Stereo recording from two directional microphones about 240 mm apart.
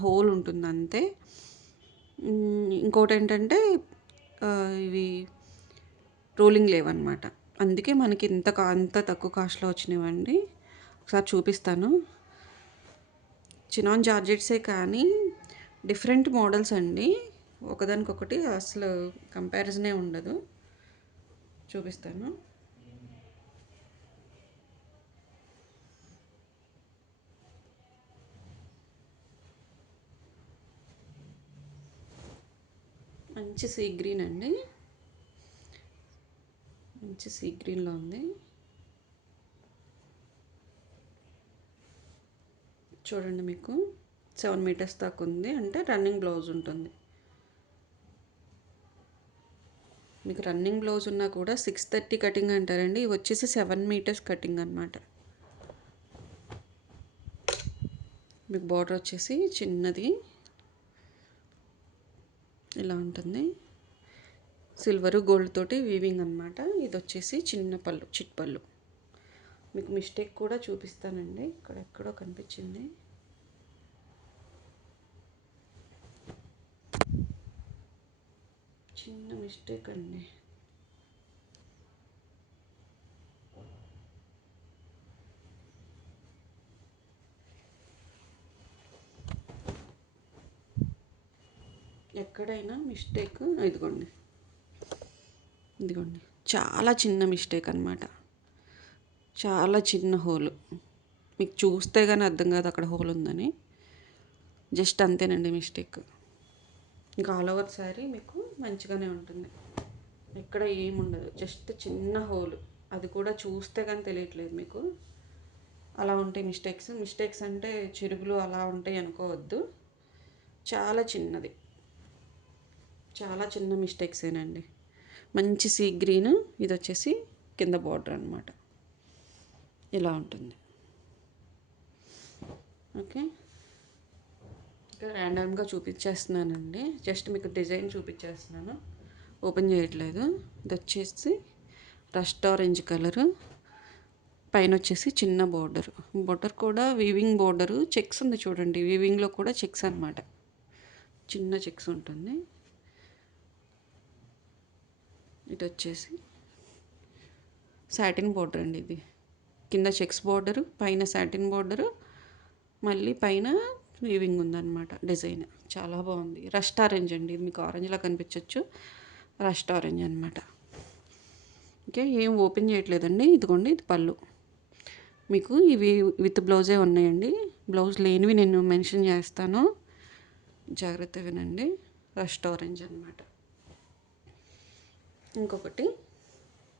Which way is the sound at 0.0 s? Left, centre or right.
Right.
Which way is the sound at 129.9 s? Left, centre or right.
Right.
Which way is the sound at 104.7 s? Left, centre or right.
Right.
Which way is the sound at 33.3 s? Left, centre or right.
Right.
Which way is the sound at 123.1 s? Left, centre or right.
Right.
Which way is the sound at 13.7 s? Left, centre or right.
Right.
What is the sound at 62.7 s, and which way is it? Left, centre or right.
Speech, right.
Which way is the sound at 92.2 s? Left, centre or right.
Right.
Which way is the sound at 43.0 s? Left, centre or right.
Right.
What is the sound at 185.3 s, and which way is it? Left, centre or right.
Speech, right.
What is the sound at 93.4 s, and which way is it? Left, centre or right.
Speech, right.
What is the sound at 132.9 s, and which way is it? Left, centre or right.
Speech, right.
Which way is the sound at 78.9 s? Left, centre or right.
Right.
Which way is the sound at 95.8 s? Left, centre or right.
Right.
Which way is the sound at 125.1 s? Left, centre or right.
Right.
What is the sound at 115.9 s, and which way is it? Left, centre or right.
A woman's voice, right.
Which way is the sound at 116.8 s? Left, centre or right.
Right.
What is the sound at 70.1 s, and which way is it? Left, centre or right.
Speech, right.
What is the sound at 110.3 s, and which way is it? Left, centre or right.
A woman's voice, right.